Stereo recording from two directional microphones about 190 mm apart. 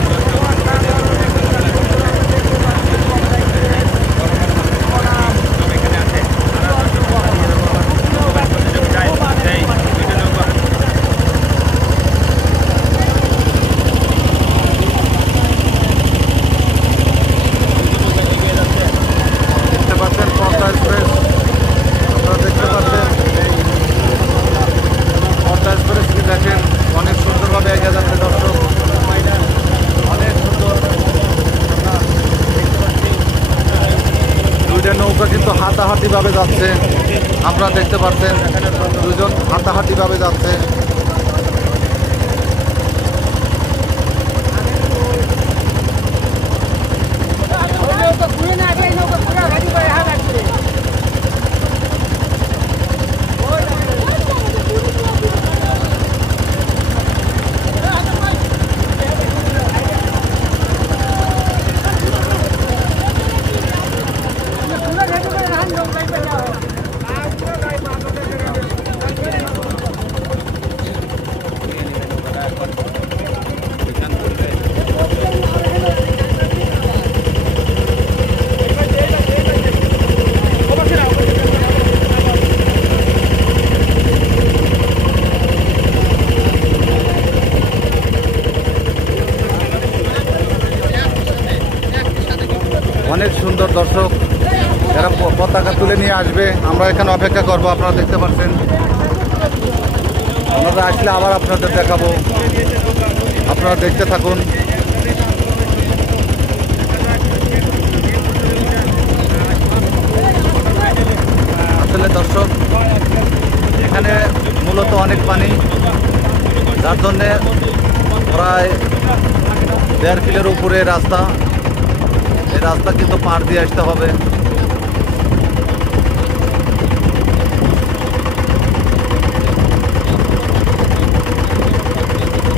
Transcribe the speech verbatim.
নৌকা কিন্তু হাতাহাতি ভাবে যাচ্ছে, আপনারা দেখতে পাচ্ছেন দুজন হাতাহাতি ভাবে যাচ্ছে। অনেক সুন্দর দর্শক, যারা পতাকা তুলে নিয়ে আসবে আমরা এখানে অপেক্ষা করব। আপনারা দেখতে পাচ্ছেন, আমরা আসলে আবার আপনাদের দেখাবো, আপনারা দেখতে থাকুন। আসলে দর্শক এখানে মূলত অনেক পানি, যার জন্যে প্রায় দেড় কিলোর উপরে রাস্তা, এই রাস্তা কিন্তু পার দিয়ে আসতে হবে।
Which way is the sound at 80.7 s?
45° left (ahead or behind).